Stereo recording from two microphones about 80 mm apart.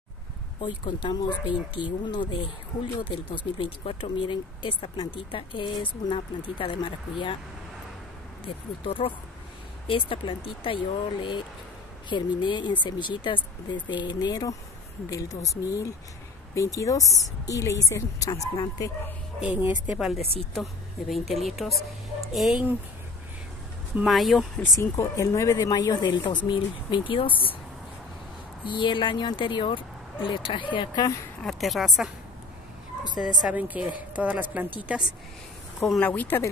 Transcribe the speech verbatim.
Hoy contamos veintiuno de julio del dos mil veinticuatro. Miren, esta plantita es una plantita de maracuyá de fruto rojo. Esta plantita yo le germiné en semillitas desde enero del dos mil veintidós y le hice el trasplante en este baldecito de veinte litros en mayo, el, cinco, el nueve de mayo del dos mil veintidós. Y el año anterior le traje acá a terraza. Ustedes saben que todas las plantitas con la agüita del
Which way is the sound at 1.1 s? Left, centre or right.
Left.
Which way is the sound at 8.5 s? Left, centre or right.
Left.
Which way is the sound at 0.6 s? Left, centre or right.
Left.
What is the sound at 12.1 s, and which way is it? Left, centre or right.
Speech, left.